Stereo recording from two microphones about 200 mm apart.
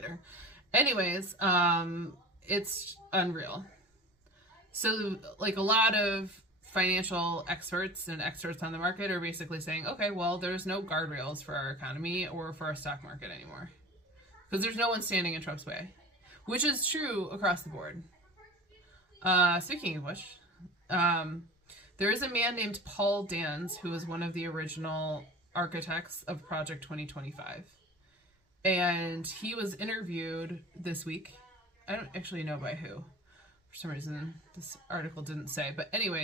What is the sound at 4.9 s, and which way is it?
Speech, 5° right (ahead or behind).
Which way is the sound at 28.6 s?
10° right (ahead or behind).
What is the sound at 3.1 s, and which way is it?
Speech, 10° right (ahead or behind).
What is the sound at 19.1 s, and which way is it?
Speech, 10° right (ahead or behind).